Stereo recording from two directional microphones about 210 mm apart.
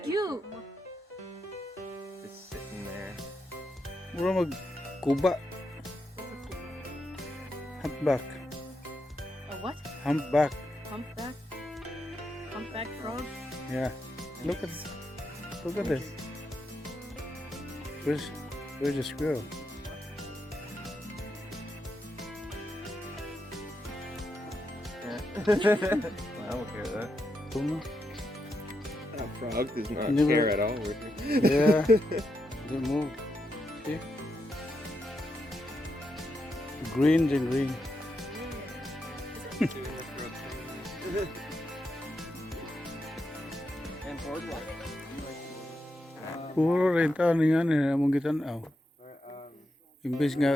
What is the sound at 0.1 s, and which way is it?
Speech, 15° right (ahead or behind).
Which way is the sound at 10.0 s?
Centre (ahead or behind).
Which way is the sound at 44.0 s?
Centre (ahead or behind).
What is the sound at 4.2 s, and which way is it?
Speech, centre (ahead or behind).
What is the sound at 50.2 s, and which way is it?
Speech, centre (ahead or behind).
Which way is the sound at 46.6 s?
5° right (ahead or behind).